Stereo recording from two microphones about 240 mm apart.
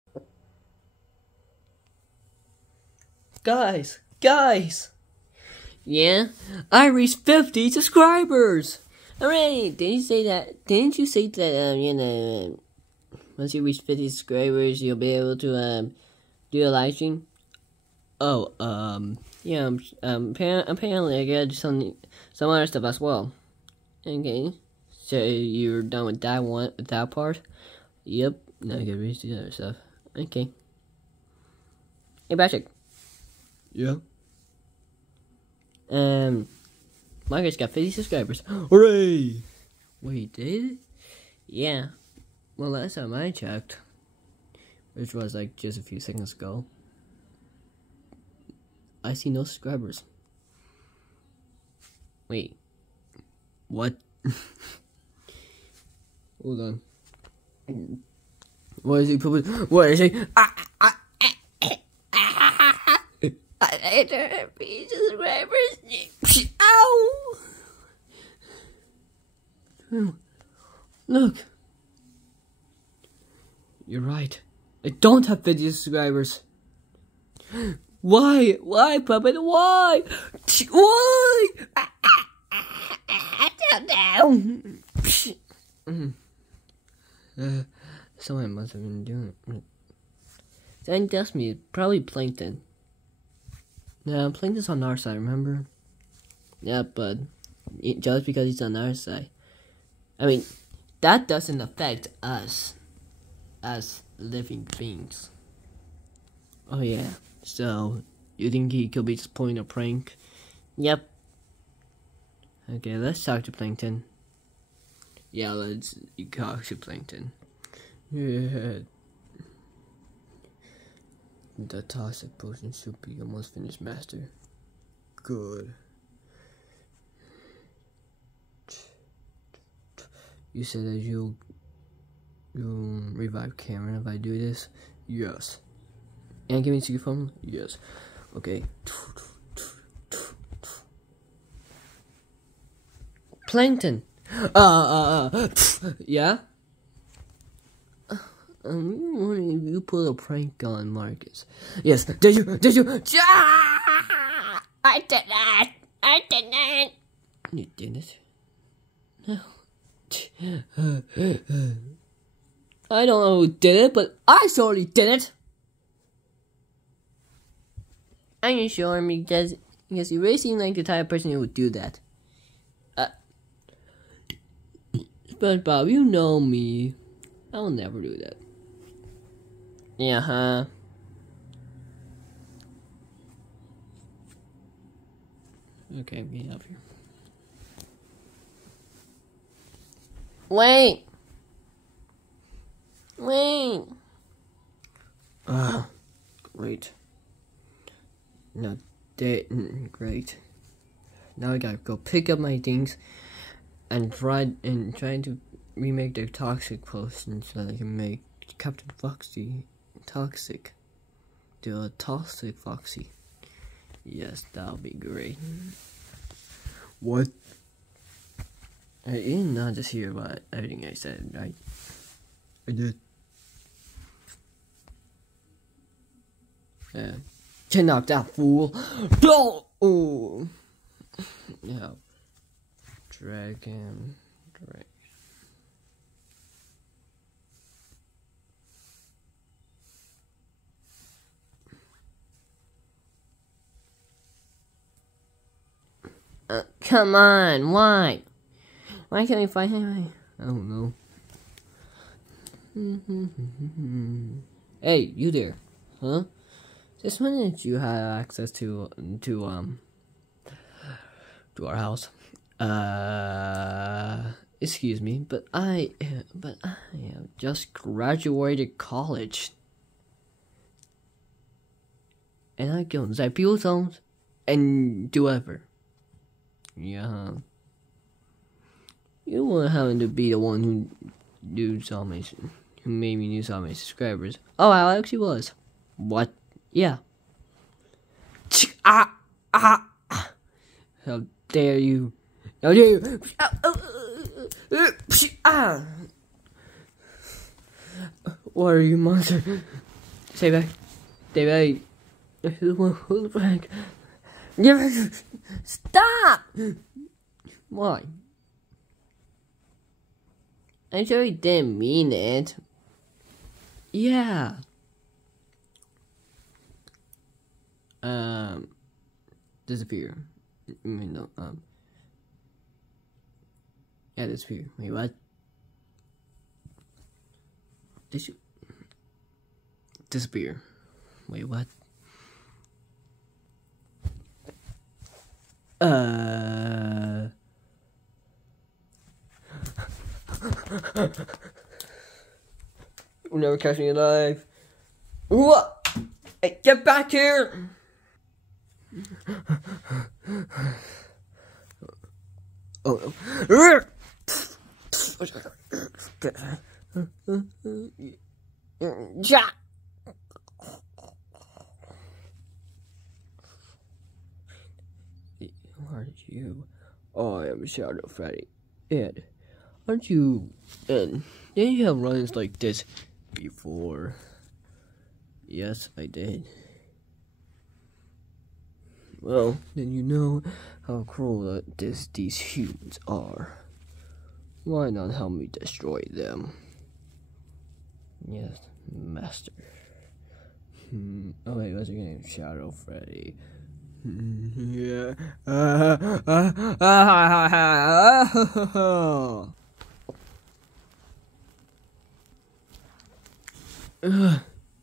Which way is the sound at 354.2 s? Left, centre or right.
Centre.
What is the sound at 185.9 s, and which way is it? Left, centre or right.
Speech, right.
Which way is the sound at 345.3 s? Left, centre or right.
Right.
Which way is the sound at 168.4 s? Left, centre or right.
Centre.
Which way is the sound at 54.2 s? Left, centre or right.
Centre.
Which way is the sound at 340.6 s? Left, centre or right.
Centre.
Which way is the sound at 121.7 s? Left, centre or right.
Centre.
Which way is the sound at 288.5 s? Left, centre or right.
Centre.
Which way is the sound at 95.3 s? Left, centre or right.
Centre.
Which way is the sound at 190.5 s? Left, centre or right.
Centre.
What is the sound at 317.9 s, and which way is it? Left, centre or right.
Speech, centre.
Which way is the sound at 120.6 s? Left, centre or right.
Centre.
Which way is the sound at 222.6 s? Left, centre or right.
Centre.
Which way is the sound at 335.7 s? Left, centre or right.
Centre.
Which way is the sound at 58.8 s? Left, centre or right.
Centre.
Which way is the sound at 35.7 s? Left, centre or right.
Centre.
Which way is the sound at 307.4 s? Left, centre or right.
Centre.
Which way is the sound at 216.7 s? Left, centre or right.
Centre.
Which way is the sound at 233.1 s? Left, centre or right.
Centre.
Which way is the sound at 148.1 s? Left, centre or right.
Centre.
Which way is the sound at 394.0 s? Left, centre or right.
Centre.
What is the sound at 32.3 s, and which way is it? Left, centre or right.
Speech, centre.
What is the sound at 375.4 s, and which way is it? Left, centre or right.
Speech, centre.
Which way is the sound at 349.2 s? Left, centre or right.
Centre.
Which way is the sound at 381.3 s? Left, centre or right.
Centre.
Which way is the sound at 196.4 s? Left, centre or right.
Centre.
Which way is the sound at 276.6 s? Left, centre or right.
Centre.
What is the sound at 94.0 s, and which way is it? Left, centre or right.
Speech, centre.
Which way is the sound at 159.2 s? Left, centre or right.
Right.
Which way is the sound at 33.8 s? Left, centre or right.
Centre.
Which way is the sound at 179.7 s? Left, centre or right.
Centre.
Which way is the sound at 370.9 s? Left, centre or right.
Centre.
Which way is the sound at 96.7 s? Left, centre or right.
Centre.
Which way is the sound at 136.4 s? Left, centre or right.
Centre.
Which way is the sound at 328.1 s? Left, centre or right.
Centre.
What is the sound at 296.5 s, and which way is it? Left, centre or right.
Wheeze, centre.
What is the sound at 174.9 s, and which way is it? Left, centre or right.
Speech, right.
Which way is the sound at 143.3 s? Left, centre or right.
Centre.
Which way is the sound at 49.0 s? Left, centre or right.
Centre.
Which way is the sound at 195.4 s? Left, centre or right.
Centre.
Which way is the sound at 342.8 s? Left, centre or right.
Centre.